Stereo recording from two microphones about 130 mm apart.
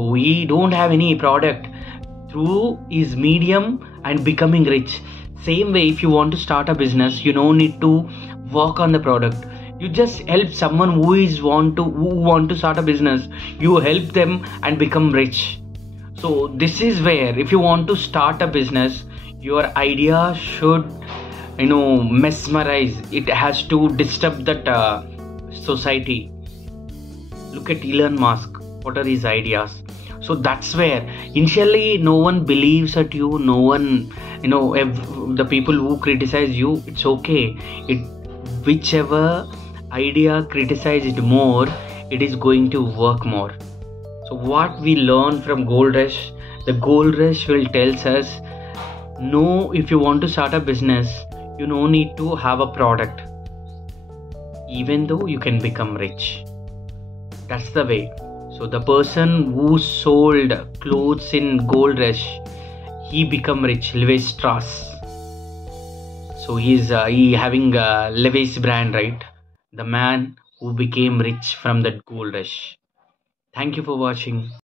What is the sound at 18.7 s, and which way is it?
Speech, 15° right (ahead or behind).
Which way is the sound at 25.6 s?
10° right (ahead or behind).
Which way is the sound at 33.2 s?
Centre (ahead or behind).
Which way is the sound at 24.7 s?
Centre (ahead or behind).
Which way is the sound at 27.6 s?
15° right (ahead or behind).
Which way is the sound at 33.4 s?
15° right (ahead or behind).